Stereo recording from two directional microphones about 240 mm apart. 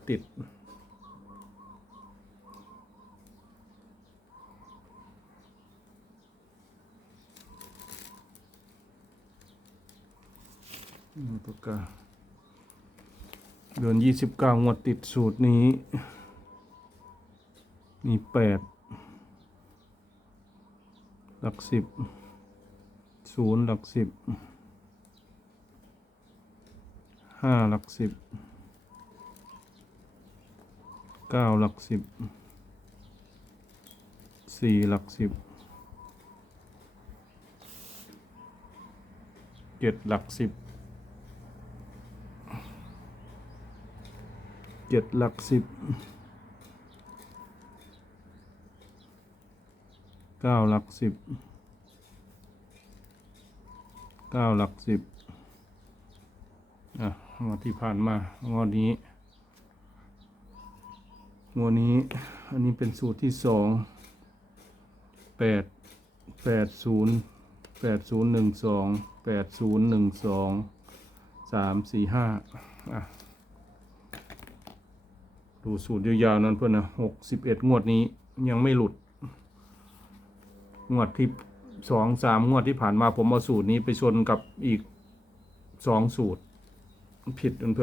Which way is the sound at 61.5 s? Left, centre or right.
Centre.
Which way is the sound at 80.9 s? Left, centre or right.
Centre.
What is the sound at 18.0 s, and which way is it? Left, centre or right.
Speech, centre.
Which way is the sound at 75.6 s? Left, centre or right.
Centre.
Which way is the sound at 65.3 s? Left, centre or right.
Centre.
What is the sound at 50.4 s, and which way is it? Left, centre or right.
Speech, centre.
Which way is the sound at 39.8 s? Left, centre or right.
Centre.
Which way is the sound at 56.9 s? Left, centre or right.
Centre.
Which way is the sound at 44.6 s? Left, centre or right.
Centre.